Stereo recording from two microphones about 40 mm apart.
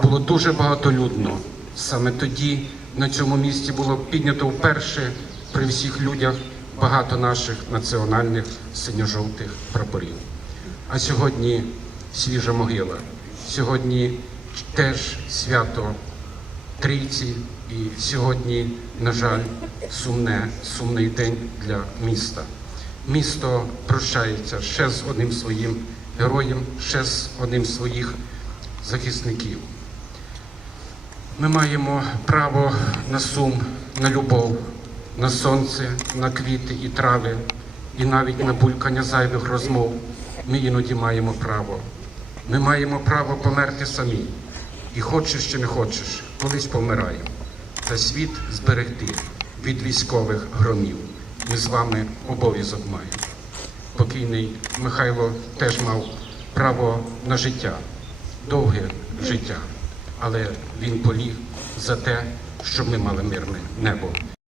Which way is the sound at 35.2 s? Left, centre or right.
Centre.